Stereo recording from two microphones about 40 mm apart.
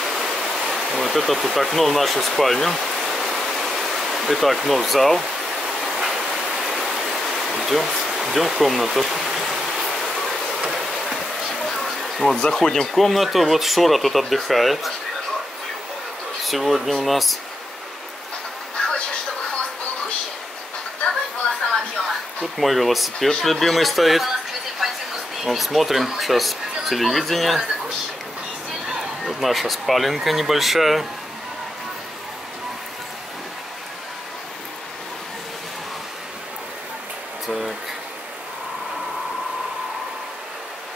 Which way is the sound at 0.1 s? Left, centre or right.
Centre.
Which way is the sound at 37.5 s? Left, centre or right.
Centre.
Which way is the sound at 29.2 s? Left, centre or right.
Centre.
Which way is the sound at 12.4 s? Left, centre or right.
Centre.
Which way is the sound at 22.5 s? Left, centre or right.
Centre.